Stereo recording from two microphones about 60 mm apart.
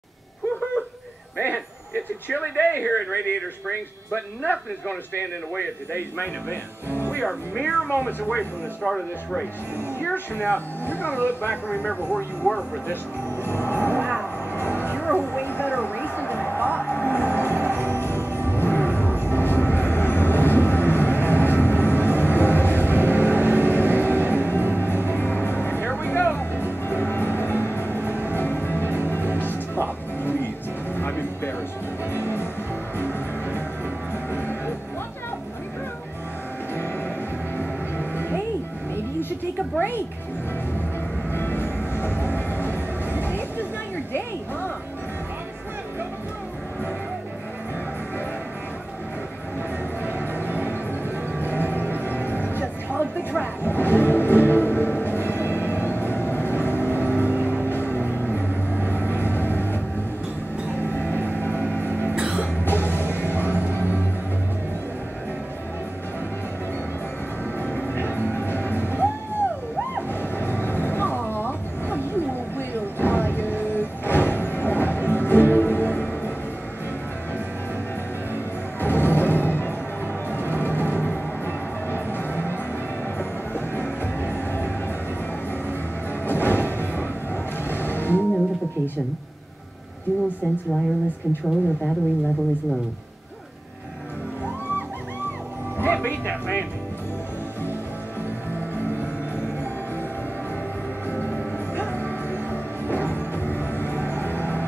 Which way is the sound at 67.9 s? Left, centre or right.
Left.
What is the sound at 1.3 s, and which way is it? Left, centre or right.
Speech, left.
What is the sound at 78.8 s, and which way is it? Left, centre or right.
Music, left.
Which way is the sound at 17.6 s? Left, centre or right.
Right.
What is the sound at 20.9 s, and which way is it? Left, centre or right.
Music, left.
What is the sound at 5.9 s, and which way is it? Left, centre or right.
Speech, left.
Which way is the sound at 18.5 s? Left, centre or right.
Left.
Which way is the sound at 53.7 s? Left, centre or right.
Left.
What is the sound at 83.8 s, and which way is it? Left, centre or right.
Train, left.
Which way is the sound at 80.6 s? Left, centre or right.
Right.